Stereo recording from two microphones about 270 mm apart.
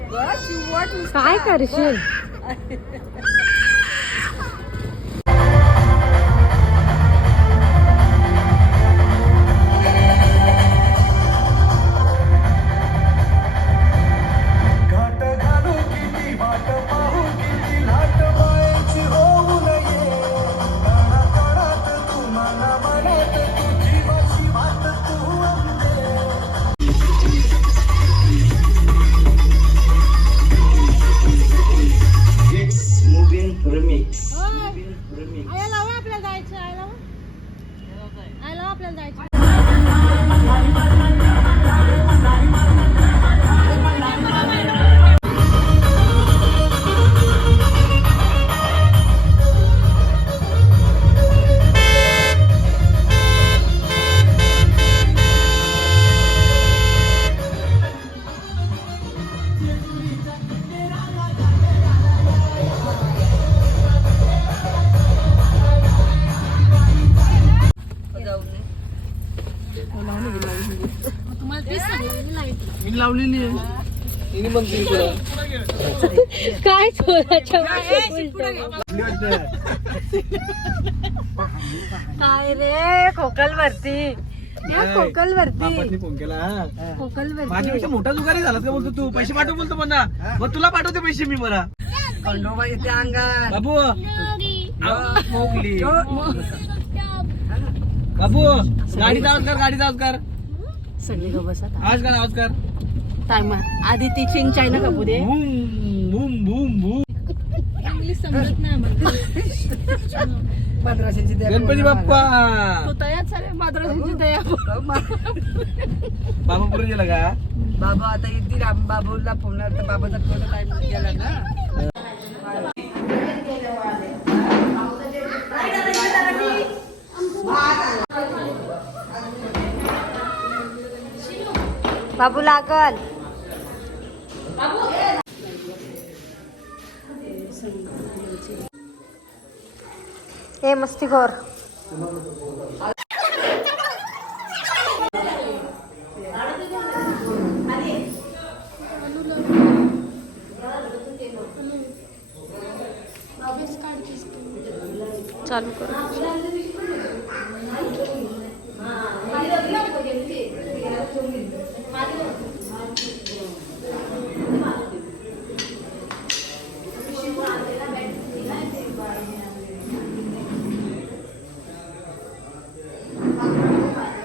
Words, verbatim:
काय करशील? लावलेली आहे काय काय रे खोकल वरती खोकल वरती खोकल वरती माझ्यापेक्षा मोठा जुगारी झाला का बोलतो तू? पैसे पाठव बोलतो म्हणा, मग तुला पाठवते पैसे मी. मला खंडोबा येते अंगात बाबू बाबू गाडीचा आवाज कर, गाडीचा आवाज कर, सगळी बसत आवाज कर, आवाज कर. आधी ती चिंग चायना कापू दे. Boom boom boom. इंग्लिश समजत नाही आम्हाला. माद्रासांची दया गणपती बाप्पा. तो तयार झाले माद्रासांची दया. बाबा पुढे गेला का? बाबा आता येतील. बाबूला फोन तर बाबाचा थोडा टाइम गेला ना. बाबू लागल. ए मस्तीखोर. चालू कर.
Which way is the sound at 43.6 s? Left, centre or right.
Centre.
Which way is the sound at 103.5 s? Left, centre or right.
Centre.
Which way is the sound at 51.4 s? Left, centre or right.
Centre.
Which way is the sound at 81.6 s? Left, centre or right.
Right.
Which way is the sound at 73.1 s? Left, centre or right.
Centre.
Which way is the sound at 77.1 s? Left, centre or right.
Centre.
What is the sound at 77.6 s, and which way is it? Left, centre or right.
Speech, centre.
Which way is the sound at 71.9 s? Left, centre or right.
Centre.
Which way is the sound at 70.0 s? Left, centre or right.
Centre.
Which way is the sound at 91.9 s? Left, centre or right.
Centre.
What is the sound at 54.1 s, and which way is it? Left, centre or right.
Vehicle, centre.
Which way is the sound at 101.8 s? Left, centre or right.
Centre.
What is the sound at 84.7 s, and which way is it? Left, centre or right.
Speech, centre.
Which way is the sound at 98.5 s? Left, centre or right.
Centre.